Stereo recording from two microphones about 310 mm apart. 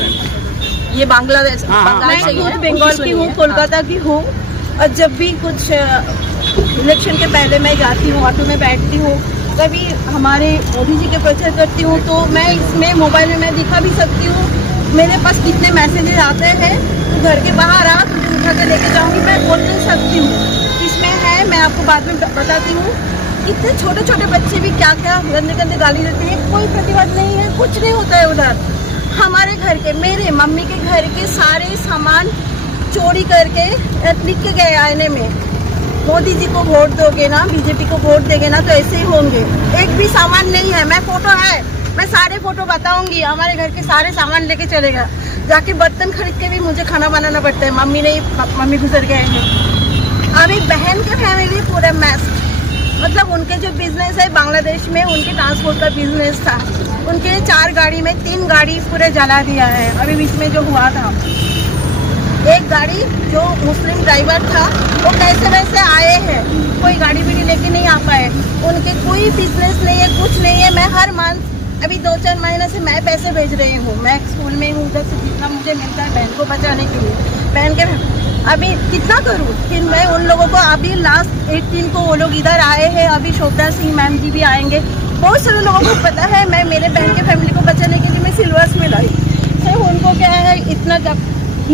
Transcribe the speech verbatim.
ये बांग्लादेश बंगाल से है, बंगाल की हूँ, कोलकाता की हूँ। और जब भी कुछ इलेक्शन के पहले मैं जाती हूँ, ऑटो में बैठती हूँ, कभी हमारे मोदी जी के प्रचार करती हूँ, तो मैं इसमें मोबाइल में मैं दिखा भी सकती हूँ मेरे पास कितने मैसेजेस आते हैं। तो घर के बाहर आ, तुझे उठा के लेके जाऊँगी, मैं बोल नहीं सकती हूँ इसमें है, मैं आपको बाद में बताती हूँ। इतने छोटे छोटे बच्चे भी क्या क्या गंदे गंदे गाली देते हैं, कोई प्रतिवाद नहीं है, कुछ नहीं होता है उधर। हमारे घर के, मेरे मम्मी के घर के सारे सामान चोरी करके लिख के गए आईने में, मोदी जी को वोट दोगे ना, बीजेपी को वोट देंगे ना, तो ऐसे ही होंगे। एक भी सामान नहीं है, मैं फोटो है, मैं सारे फोटो बताऊंगी। हमारे घर के सारे सामान लेके चलेगा, जाके बर्तन खरीद के भी मुझे खाना बनाना पड़ता है। मम्मी नहीं, मम्मी गुजर गए हैं। अब एक बहन के फैमिली पूरा मैस, मतलब उनके जो बिजनेस है बांग्लादेश में, उनके ट्रांसपोर्ट का बिजनेस था, उनके चार गाड़ी में तीन गाड़ी पूरे जला दिया है अभी बीच में जो हुआ था। एक गाड़ी जो मुस्लिम ड्राइवर था वो कैसे वैसे आए हैं, कोई गाड़ी भी लेके नहीं आ पाए, उनके कोई बिजनेस नहीं है, कुछ नहीं है। मैं हर मंथ अभी दो चार महीने से मैं पैसे भेज रही हूँ, मैं स्कूल में हूँ, उधर से जितना मुझे मिलता है बहन को बचाने के लिए, बहन के अभी कितना करूँ। फिर मैं उन लोगों को अभी लास्ट एटीन को वो लोग इधर आए हैं, अभी शोभना सिंह मैम जी भी आएंगे। बहुत सारे लोगों को पता है मैं मेरे बहन के फैमिली को बचाने के लिए मैं सिल्वर्स में लाई। सर उनको क्या है इतना जब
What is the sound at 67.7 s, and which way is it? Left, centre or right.
Speech, centre.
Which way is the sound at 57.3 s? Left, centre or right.
Centre.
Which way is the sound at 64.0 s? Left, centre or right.
Centre.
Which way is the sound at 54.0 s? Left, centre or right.
Centre.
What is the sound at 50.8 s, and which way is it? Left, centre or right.
Speech, centre.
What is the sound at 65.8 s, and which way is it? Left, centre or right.
Speech, centre.